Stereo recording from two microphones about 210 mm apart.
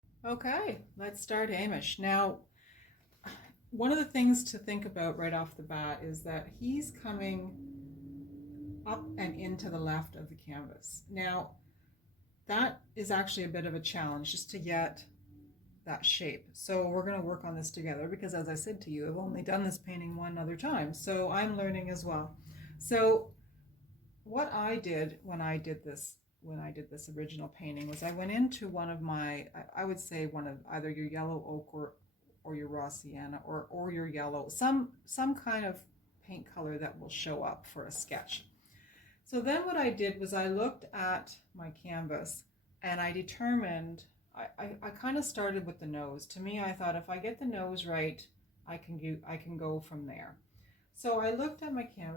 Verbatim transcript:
Okay, let's start, Hamish. Now, one of the things to think about right off the bat is that he's coming up and into the left of the canvas. Now, that is actually a bit of a challenge just to get that shape. So we're going to work on this together because, as I said to you, I've only done this painting one other time, so I'm learning as well. So what I did when I did this when I did this original painting was I went into one of my, I would say one of either your yellow oak or or your raw sienna or or your yellow, some some kind of paint color that will show up for a sketch. So then what I did was I looked at my canvas and I determined, I, I, I kind of started with the nose. To me, I thought if I get the nose right, I can, do, I can go from there. So I looked at my canvas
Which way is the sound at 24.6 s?
30° left (ahead or behind).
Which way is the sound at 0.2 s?
35° left (ahead or behind).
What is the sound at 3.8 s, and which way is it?
Speech, 30° left (ahead or behind).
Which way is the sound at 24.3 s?
45° left (ahead or behind).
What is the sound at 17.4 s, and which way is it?
Speech, 35° left (ahead or behind).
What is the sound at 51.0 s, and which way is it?
Speech, 30° left (ahead or behind).